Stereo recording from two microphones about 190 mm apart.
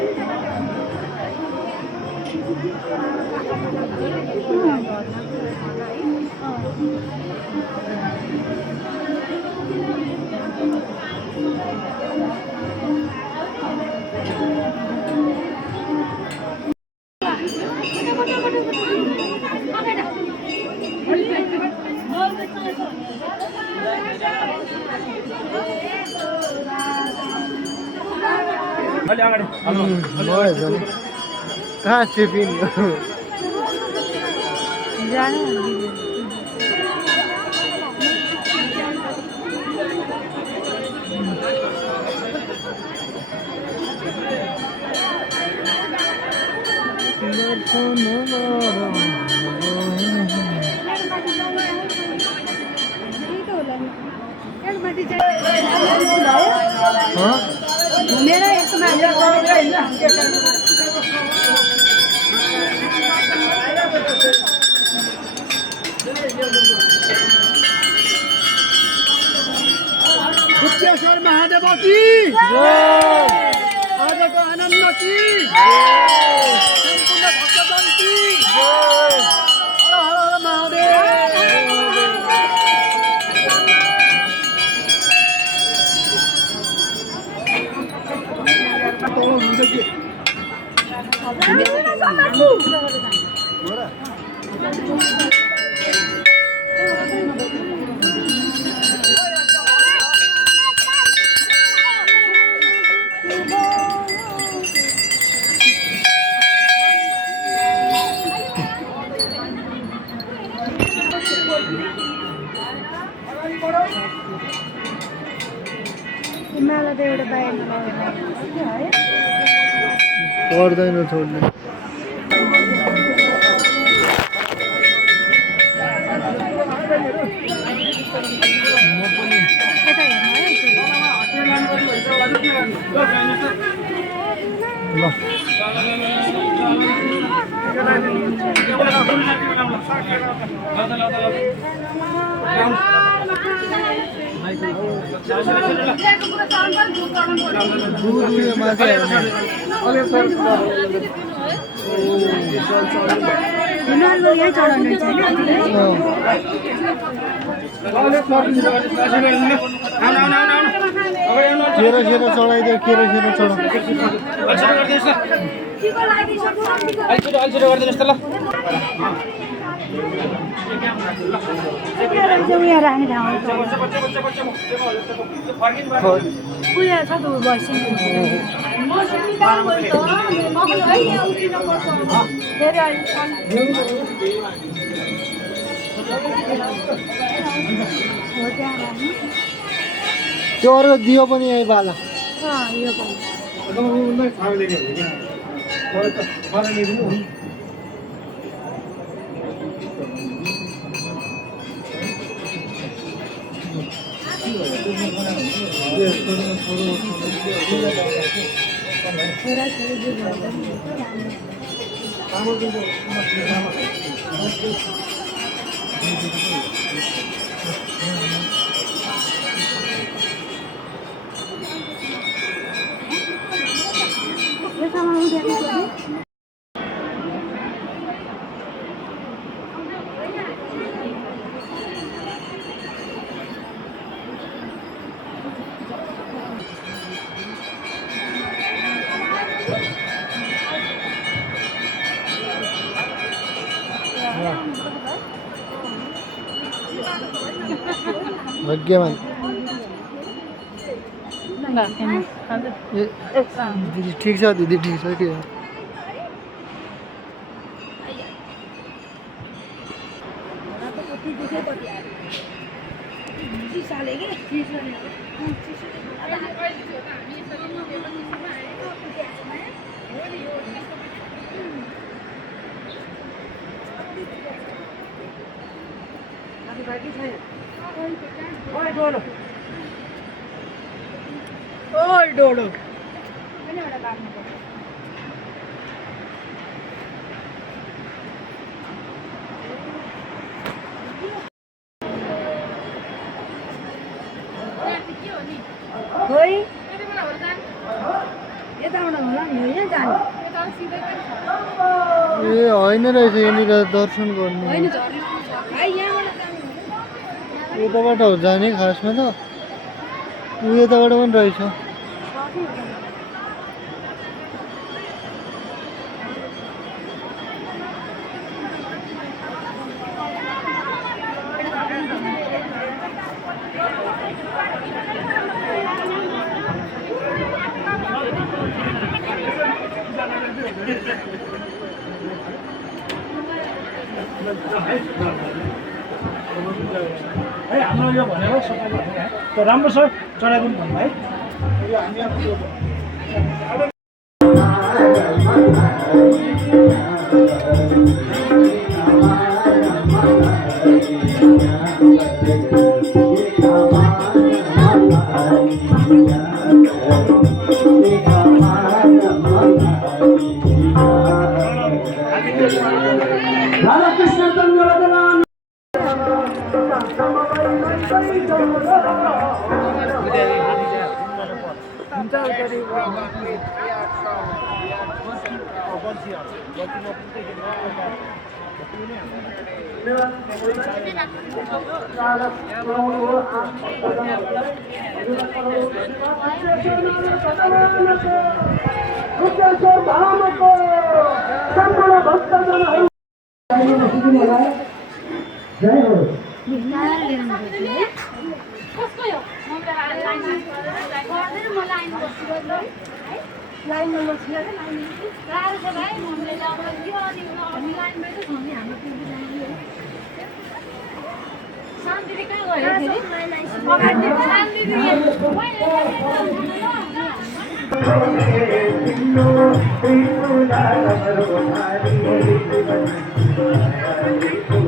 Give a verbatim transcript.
कहाँ टिफिन मेरा एक गुप्तेश्वर महादेव की आजको आनंद की संपूर्ण भक्तजन की हर हर महादेव। पर्दैन छोड्ने खेर खेर चढाइदियो खेर खेर चढा त्यो अरू दियो पनि यही बाला भाग्यवान दीदी ठीक छ दीदी ठीक छ के ओए डोडो ओए डोडो मैंने बड़ा काम नहीं किया कोई कति बेला हो जान यता आउन होला नि यहाँ जाने यता सिधै पनि ए हैन रहेछ यहाँनिर दर्शन गर्ने हैन भाइ यहाँबाट जाने यताबाट हो जाने खासमा त उ यताबाट पनि रहेछ है हाम्रो यो भनेर सबै त राम्रो छ चढाइदिनु भन्नु है यो हामी लाइन नम्बर छ लाइन गाह्रो छ भाइ हामीले अब यो अनि लाइनमै त छ नि हाम्रो त्यो लाइन शान्तिले कहाँ गयो फेरि अगाडि शान्तिले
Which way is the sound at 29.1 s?
45° right (ahead or behind).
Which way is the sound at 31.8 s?
5° right (ahead or behind).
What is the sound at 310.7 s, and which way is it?
Speech, 45° left (ahead or behind).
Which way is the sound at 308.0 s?
35° left (ahead or behind).